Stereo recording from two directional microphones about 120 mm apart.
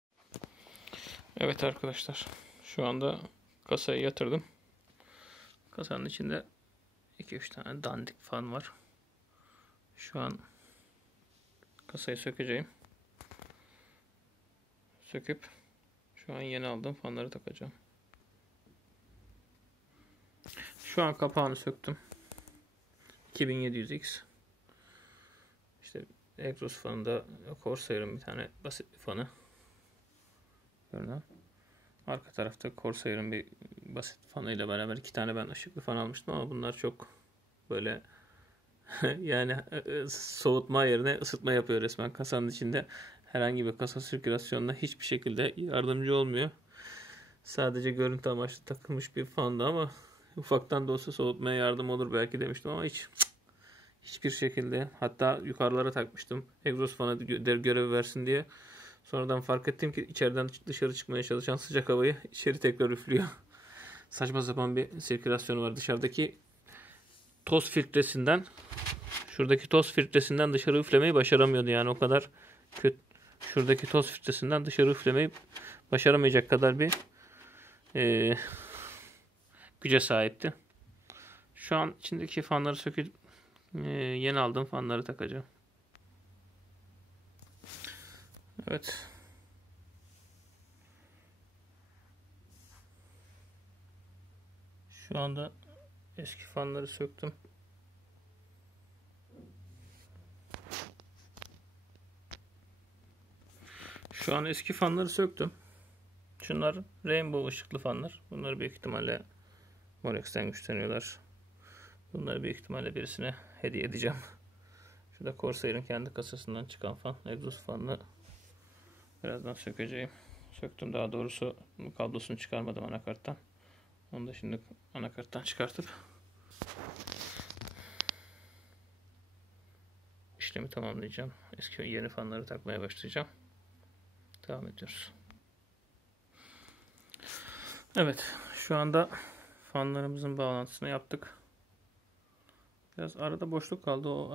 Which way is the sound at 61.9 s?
20° right (ahead or behind).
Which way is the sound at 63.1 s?
20° right (ahead or behind).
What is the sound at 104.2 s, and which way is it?
Speech, 15° right (ahead or behind).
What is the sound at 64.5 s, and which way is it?
Speech, 25° right (ahead or behind).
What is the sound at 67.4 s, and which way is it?
Speech, 15° right (ahead or behind).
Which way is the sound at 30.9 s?
25° right (ahead or behind).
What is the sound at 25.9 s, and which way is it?
Speech, 25° right (ahead or behind).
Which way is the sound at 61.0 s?
15° right (ahead or behind).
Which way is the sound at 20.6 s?
15° right (ahead or behind).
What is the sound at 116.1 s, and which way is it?
Speech, 40° right (ahead or behind).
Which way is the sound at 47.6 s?
30° right (ahead or behind).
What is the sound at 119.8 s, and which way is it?
Speech, 5° left (ahead or behind).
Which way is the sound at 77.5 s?
20° right (ahead or behind).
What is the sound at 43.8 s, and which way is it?
Speech, 25° right (ahead or behind).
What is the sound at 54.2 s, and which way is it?
Speech, 20° right (ahead or behind).